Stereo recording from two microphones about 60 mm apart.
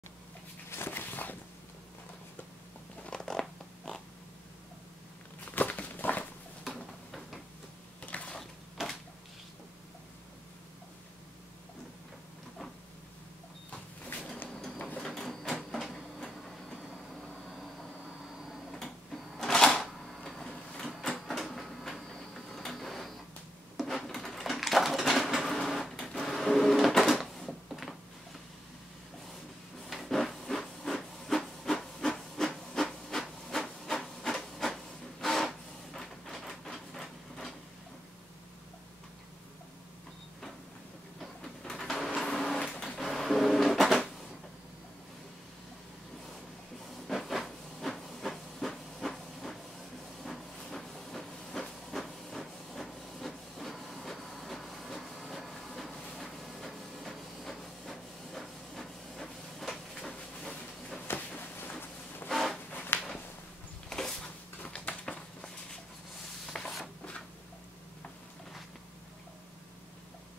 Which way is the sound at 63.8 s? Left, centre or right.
Centre.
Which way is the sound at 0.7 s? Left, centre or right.
Left.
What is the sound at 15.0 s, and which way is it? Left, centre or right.
Printer, centre.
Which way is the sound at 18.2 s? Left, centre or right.
Centre.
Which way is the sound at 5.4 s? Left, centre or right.
Left.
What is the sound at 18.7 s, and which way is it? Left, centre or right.
Cash register, centre.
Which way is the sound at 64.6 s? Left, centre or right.
Centre.